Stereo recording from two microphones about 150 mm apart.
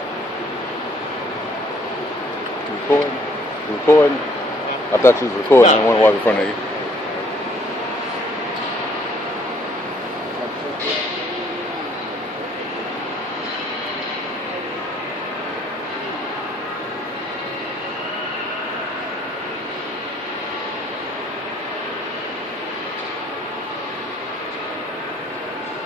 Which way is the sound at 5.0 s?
15° left (ahead or behind).